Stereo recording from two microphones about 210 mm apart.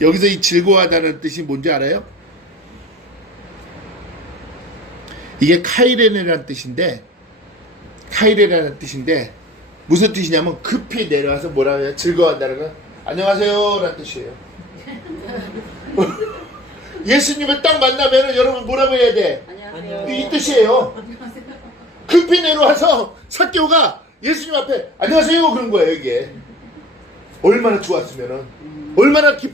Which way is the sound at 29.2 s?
30° right (ahead or behind).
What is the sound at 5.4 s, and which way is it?
A man's voice, 40° right (ahead or behind).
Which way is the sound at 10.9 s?
45° right (ahead or behind).